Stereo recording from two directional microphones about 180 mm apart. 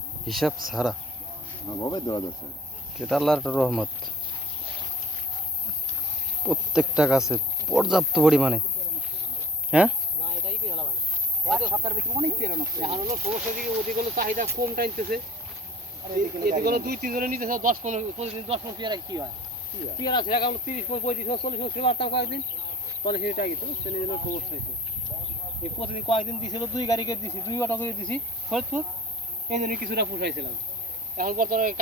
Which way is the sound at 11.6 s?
25° right (ahead or behind).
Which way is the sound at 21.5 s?
55° left (ahead or behind).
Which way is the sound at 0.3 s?
Centre (ahead or behind).